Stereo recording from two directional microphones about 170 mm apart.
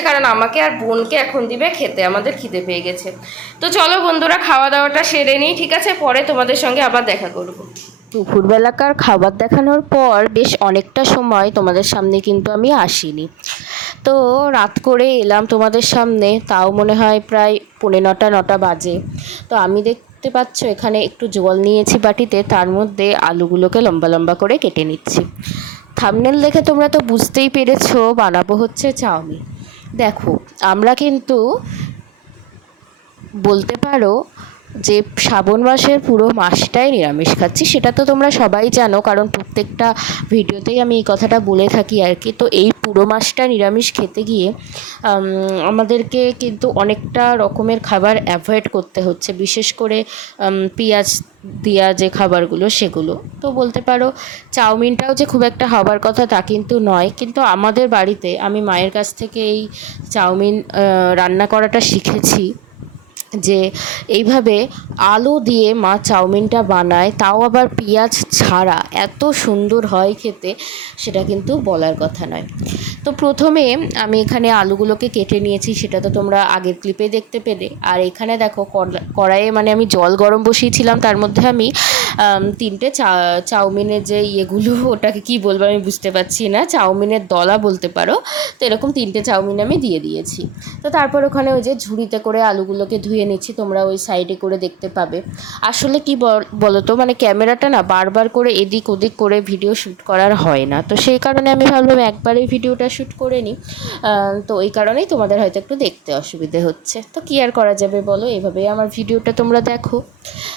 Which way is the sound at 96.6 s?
55° right (ahead or behind).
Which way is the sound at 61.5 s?
55° right (ahead or behind).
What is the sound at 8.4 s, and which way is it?
A woman's voice, 70° right (ahead or behind).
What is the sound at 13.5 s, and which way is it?
A woman's voice, 55° right (ahead or behind).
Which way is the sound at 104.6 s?
40° right (ahead or behind).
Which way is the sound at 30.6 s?
60° right (ahead or behind).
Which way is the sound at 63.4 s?
50° right (ahead or behind).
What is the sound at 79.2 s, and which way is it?
A woman's voice, 55° right (ahead or behind).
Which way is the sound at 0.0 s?
Centre (ahead or behind).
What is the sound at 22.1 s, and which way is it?
Speech, 65° right (ahead or behind).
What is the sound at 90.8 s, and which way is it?
A woman's voice, 15° right (ahead or behind).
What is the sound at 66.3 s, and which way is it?
A woman's voice, 40° right (ahead or behind).